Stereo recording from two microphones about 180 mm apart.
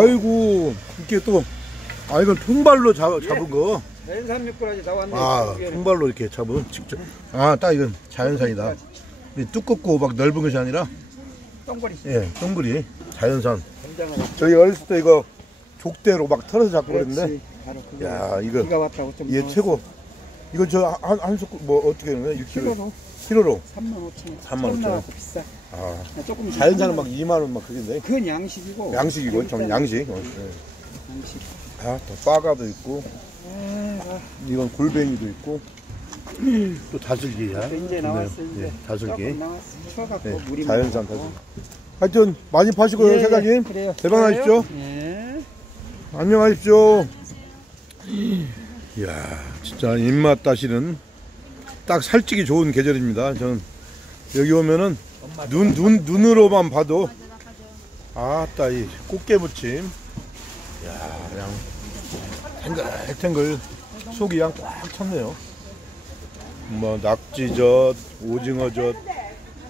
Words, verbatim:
아이고 이게 또 아 이건 통발로 잡, 잡은 거. 자연산 미꾸라지 나왔네. 아 통발로 이렇게 잡은 직접. 아 딱 이건 자연산이다. 두껍고 막 넓은 것이 아니라 동그리. 예, 동그리 자연산. 저희 어렸을 때 이거 족대로 막 털어서 잡고 그랬는데. 야 이거 얘 최고. 이거 저 한 한 숟갈 뭐 어떻게 하는 거야? 일 킬로로. 킬로로. 삼만 오천 원. 삼만 오천 원. 비싸. 아. 조금 자연산은 막 이만 원 막 그런데. 그건 양식이고. 양식이고 좀 양식. 어, 네. 양식. 아, 또 빠가도 있고. 아, 이건 골뱅이도 있고. 음. 또 다슬기야. 이제 나왔어. 이제. 네, 다슬기. 나왔어. 추워갖고 네, 물이 자연산 다슬기. 하여튼 많이 파시고요, 예, 사장님. 그래요. 대박 나십시오. 예. 안녕하십시오. 이야, 진짜 입맛 따시는 딱 살찌기 좋은 계절입니다. 저는 여기 오면은 눈, 눈, 눈으로만 봐도 아따 이 꽃게무침. 야, 그냥 탱글탱글 속이 그냥 꽉 찼네요. 뭐 낙지젓, 오징어젓,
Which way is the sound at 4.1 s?
55° left (ahead or behind).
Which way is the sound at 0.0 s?
10° left (ahead or behind).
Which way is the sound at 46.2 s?
15° left (ahead or behind).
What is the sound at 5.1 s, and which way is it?
Speech, 10° left (ahead or behind).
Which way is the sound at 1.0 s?
10° left (ahead or behind).